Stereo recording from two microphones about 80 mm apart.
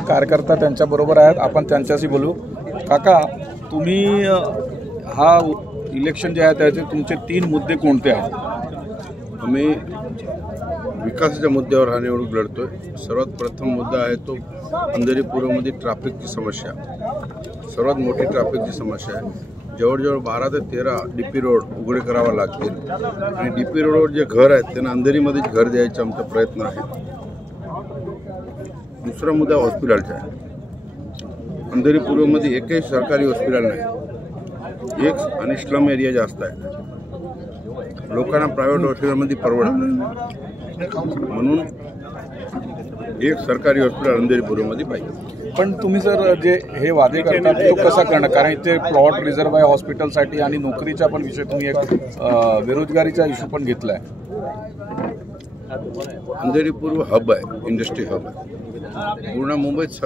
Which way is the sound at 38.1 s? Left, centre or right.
Right.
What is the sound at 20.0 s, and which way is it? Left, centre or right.
A man's voice, right.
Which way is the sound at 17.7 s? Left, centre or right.
Right.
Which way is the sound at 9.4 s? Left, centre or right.
Centre.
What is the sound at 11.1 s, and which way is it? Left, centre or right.
A man's voice, centre.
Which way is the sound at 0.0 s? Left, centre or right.
Right.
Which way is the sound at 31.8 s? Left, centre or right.
Centre.